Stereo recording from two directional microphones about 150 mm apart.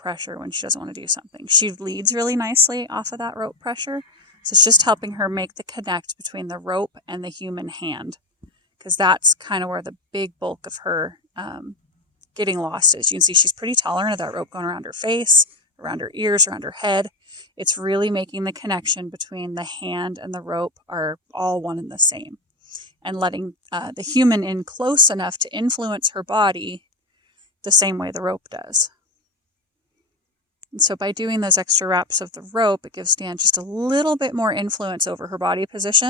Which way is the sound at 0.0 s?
30° right (ahead or behind).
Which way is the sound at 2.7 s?
25° right (ahead or behind).